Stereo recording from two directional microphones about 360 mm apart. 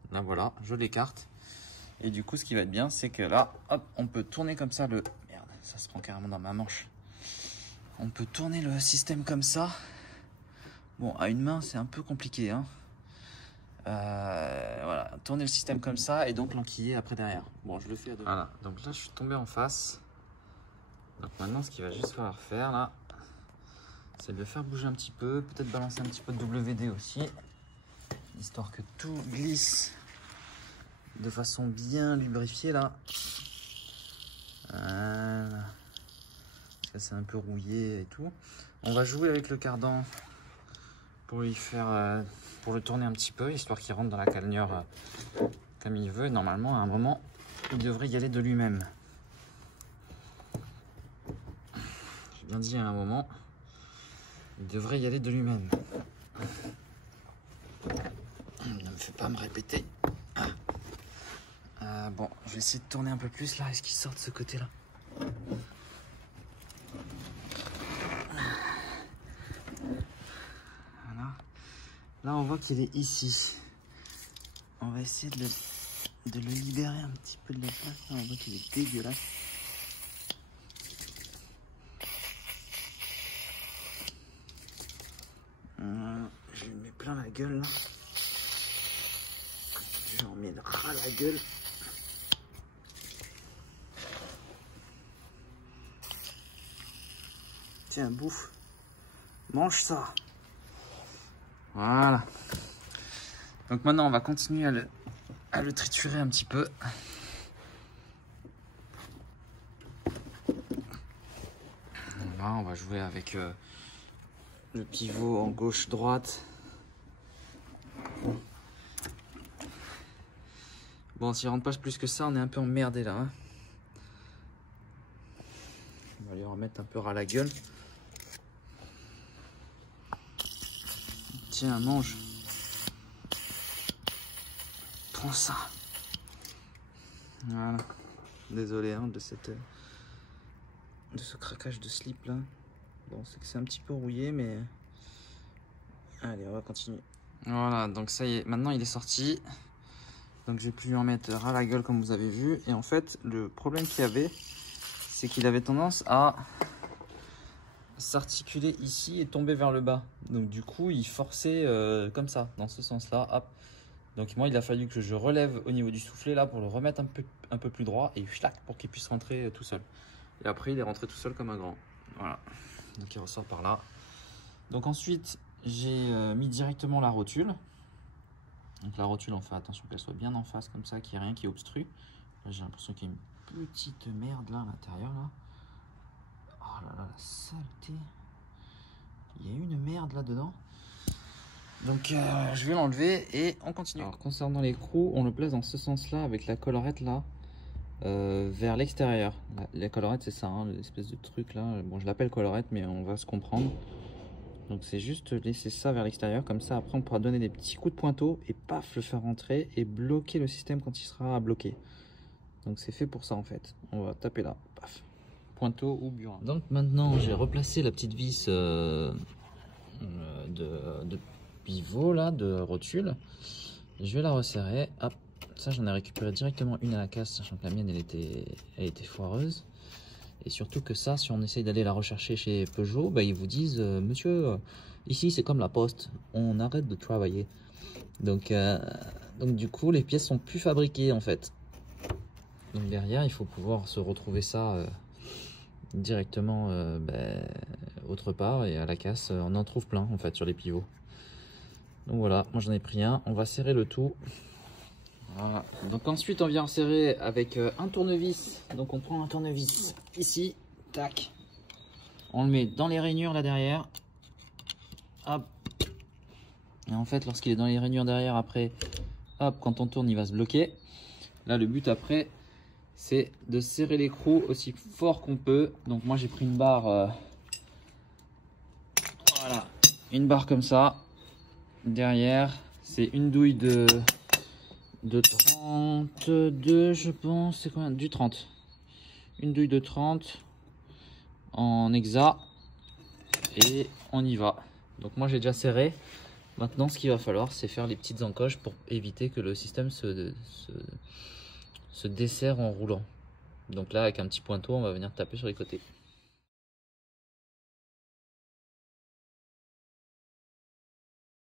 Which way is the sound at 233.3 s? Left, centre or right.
Centre.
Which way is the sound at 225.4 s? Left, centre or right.
Centre.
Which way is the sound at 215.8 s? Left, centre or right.
Centre.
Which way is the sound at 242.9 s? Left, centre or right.
Centre.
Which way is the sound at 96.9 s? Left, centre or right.
Right.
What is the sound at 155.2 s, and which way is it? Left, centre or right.
Speech, centre.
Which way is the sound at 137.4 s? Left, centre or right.
Centre.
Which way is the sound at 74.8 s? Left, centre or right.
Centre.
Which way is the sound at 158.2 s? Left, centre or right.
Centre.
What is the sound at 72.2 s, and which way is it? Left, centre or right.
A man's voice, centre.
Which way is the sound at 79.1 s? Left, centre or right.
Centre.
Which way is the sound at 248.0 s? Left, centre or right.
Left.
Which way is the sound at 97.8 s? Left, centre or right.
Centre.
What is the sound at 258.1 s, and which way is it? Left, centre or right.
Speech, left.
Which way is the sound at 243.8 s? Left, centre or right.
Left.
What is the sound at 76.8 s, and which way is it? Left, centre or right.
A man's voice, centre.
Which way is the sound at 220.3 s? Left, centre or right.
Centre.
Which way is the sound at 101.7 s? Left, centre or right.
Centre.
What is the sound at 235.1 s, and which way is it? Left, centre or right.
Speech, centre.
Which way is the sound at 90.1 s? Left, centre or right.
Centre.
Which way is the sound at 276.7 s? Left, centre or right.
Centre.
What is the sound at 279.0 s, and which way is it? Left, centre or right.
Clink, centre.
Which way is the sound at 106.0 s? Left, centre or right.
Centre.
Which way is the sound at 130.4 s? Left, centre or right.
Centre.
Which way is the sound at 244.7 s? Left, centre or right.
Centre.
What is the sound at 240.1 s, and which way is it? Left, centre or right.
Speech, centre.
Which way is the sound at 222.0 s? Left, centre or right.
Centre.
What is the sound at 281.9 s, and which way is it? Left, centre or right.
Speech, centre.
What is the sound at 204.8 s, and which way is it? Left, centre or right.
Speech, centre.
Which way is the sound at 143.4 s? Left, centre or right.
Centre.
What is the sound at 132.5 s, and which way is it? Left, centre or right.
Spray, centre.